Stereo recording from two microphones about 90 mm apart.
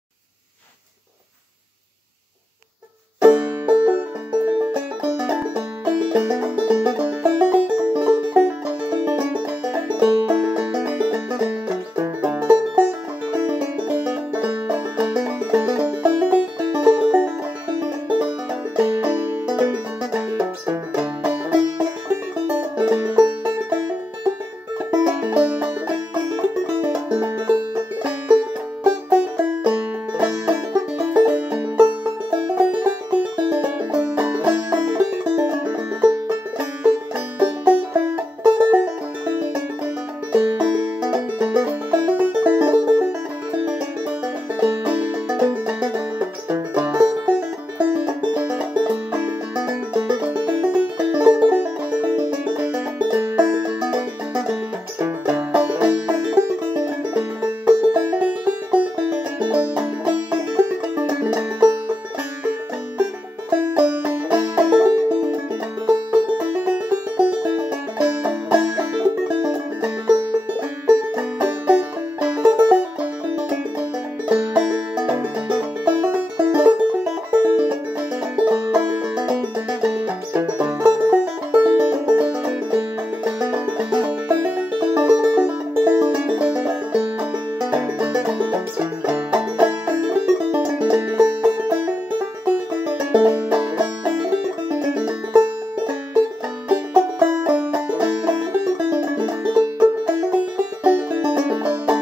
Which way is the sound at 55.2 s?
20° right (ahead or behind).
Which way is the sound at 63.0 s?
15° right (ahead or behind).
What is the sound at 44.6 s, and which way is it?
Music, 15° right (ahead or behind).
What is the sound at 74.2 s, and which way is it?
Music, 15° right (ahead or behind).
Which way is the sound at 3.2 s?
20° right (ahead or behind).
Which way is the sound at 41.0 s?
15° right (ahead or behind).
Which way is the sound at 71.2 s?
15° right (ahead or behind).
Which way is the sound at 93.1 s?
15° right (ahead or behind).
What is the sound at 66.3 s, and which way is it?
Music, 15° right (ahead or behind).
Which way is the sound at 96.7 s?
20° right (ahead or behind).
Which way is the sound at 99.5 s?
15° right (ahead or behind).